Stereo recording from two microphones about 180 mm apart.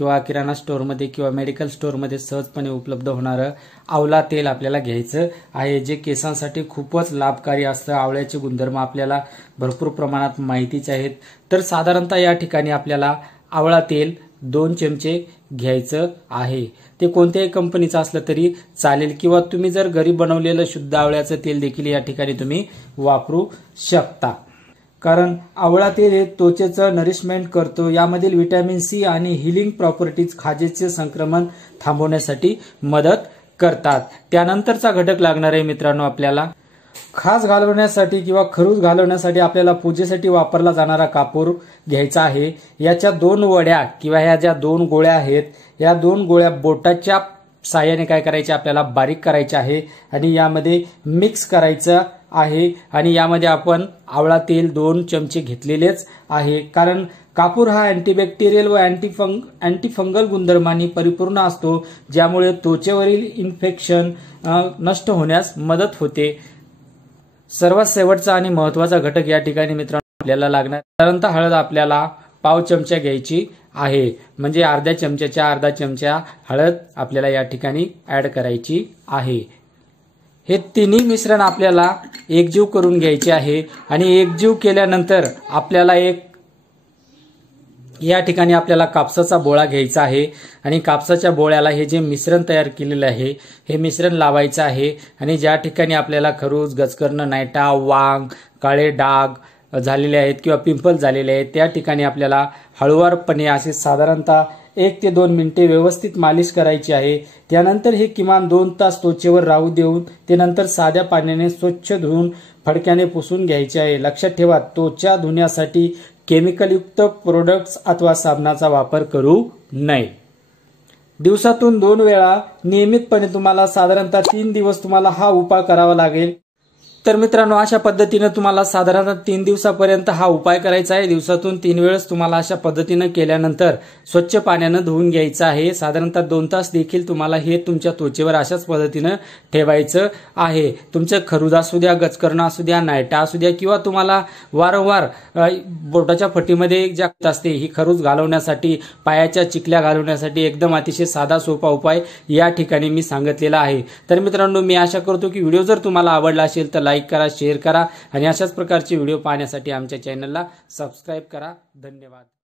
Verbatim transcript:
किंवा किराणा स्टोअरमध्ये किंवा मेडिकल स्टोअरमध्ये सहजपणे उपलब्ध होणारं आवळा तेल आपल्याला घ्यायचं आहे, जे केसांसाठी खूपच लाभकारी असतं। आवळ्याचे गुणधर्म आपल्याला भरपूर प्रमाणात माहितीच आहेत। तर साधारणतः या ठिकाणी आपल्याला आवळा तेल दोन चमचे घ्यायचं आहे। ते कोणत्याही कंपनीचं असलं तरी चालेल किंवा तुम्ही जर घरी बनवलेलं शुद्ध आवळ्याचं तेल देखील या ठिकाणी तुम्ही वापरू शकता, कारण आवळा तेल हे त्वचेचं नरिशमेंट करतो। यामधील व्हिटॅमिन सी आणि हिलिंग प्रॉपर्टीज खाजेचे संक्रमण थांबवण्यासाठी मदत करतात। त्यानंतरचा घटक लागणार आहे मित्रांनो आपल्याला खाज घालवण्यासाठी किंवा खरूज घालवण्यासाठी आपल्याला पूजेसाठी वापरला जाणारा कापूर घ्यायचा आहे। याच्या दोन वड्या किंवा ह्या ज्या दोन गोळ्या आहेत, या दोन गोळ्या बोटाच्या साहाय्याने काय करायचे आपल्याला बारीक करायचे आहे आणि यामध्ये मिक्स करायचं आहे। आणि यामध्ये आपण आवळा तेल दोन चमचे घेतलेलेच आहे, कारण कापूर हा अँटीबॅक्टेरियल व अँटीफंग अँटीफंगल गुणधर्मांनी परिपूर्ण असतो, ज्यामुळे त्वचेवरील इन्फेक्शन नष्ट होण्यास मदत होते। सर्वात शेवटचा आणि महत्त्वाचा घटक या ठिकाणी मित्रांनो आपल्याला लागणार साधारणतः हळद आपल्याला पाव चमचा घ्यायची आहे, म्हणजे अर्ध्या चमच्याच्या अर्धा चमचा हळद आपल्याला या ठिकाणी ऍड करायची आहे। हे तिन्ही मिश्रण आपल्याला एकजीव करून घ्यायचे आहे आणि एकजीव केल्यानंतर आपल्याला एक या ठिकाणी आपल्याला कापसाचा बोळा घ्यायचा आहे आणि कापसाच्या बोळ्याला हे जे मिश्रण तयार केलेलं आहे हे मिश्रण लावायचं आहे। आणि ज्या ठिकाणी आपल्याला खरूज, गचकर्ण, नायटा, वांग, काळे डाग झालेले आहेत किंवा पिंपल झालेले आहेत, त्या ठिकाणी आपल्याला हळूवारपणे असे साधारणतः एक ते दोन मिनिटे व्यवस्थित मालिश करायची आहे। त्यानंतर हे किमान दोन तास त्वचेवर राहू देऊन ते नंतर साध्या पाण्याने स्वच्छ धुवून फडक्याने पुसून घ्यायचे आहे। लक्षात ठेवा, त्वचा धुण्यासाठी केमिकलयुक्त प्रोडक्ट्स अथवा साबणाचा वापर करू नये। दिवसातून दोन वेळा नियमितपणे तुम्हाला साधारणतः तीन दिवस तुम्हाला हा उपाय करावा लागेल। तर मित्रांनो, अशा पद्धतीने तुम्हाला साधारणतः तीन दिवसापर्यंत हा उपाय करायचा आहे। दिवसातून तीन वेळेस तुम्हाला अशा पद्धतीने केल्यानंतर स्वच्छ पाण्याने धुवून घ्यायचं आहे। साधारणतः दोन तास देखील तुम्हाला हे तुमच्या त्वचेवर अशाच पद्धतीने ठेवायचं आहे। तुमचं खरूज असू द्या, गचकर्ण असू द्या, नायटा असू द्या किंवा तुम्हाला वारंवार बोटाच्या फटीमध्ये ज्या असते ही खरूज घालवण्यासाठी, पायाच्या चिकल्या घालवण्यासाठी एकदम अतिशय साधा सोपा उपाय या ठिकाणी मी सांगितलेला आहे। तर मित्रांनो, मी आशा करतो की व्हिडिओ जर तुम्हाला आवडला असेल तर लाईक करा, शेअर करा आणि अशाच प्रकारचे व्हिडिओ पाहण्यासाठी आमच्या चॅनलला सबस्क्राईब करा। धन्यवाद।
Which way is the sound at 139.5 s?
Centre (ahead or behind).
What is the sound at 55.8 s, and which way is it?
Speech, 20° left (ahead or behind).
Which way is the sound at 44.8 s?
20° left (ahead or behind).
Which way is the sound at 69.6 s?
5° left (ahead or behind).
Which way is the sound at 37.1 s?
20° left (ahead or behind).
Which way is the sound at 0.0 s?
5° left (ahead or behind).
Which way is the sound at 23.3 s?
25° left (ahead or behind).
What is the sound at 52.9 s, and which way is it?
Speech, 5° left (ahead or behind).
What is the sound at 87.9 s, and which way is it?
A man's voice, centre (ahead or behind).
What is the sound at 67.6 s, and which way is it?
Speech, 10° left (ahead or behind).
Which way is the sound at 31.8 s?
5° left (ahead or behind).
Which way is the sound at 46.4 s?
15° left (ahead or behind).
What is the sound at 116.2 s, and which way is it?
Speech, 10° left (ahead or behind).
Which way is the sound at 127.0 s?
5° right (ahead or behind).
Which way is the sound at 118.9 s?
5° left (ahead or behind).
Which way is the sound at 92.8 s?
5° right (ahead or behind).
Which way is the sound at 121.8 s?
25° left (ahead or behind).